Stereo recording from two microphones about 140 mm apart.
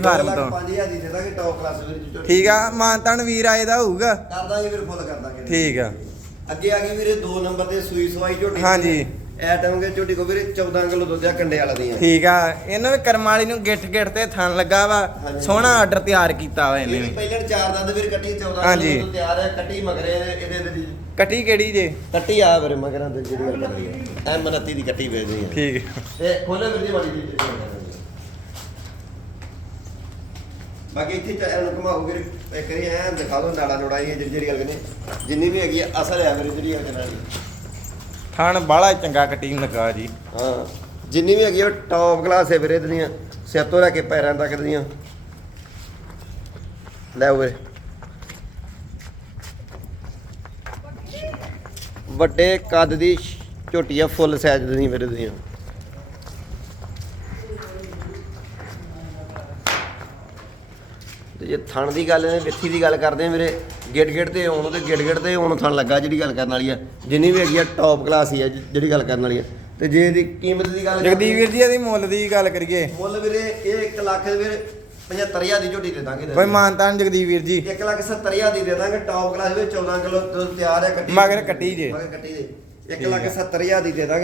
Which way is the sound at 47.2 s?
Centre (ahead or behind).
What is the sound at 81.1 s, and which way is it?
A man's voice, 15° right (ahead or behind).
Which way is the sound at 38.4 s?
10° right (ahead or behind).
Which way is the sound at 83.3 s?
80° right.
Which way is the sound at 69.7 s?
85° right.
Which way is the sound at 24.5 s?
50° left (ahead or behind).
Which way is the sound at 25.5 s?
10° right (ahead or behind).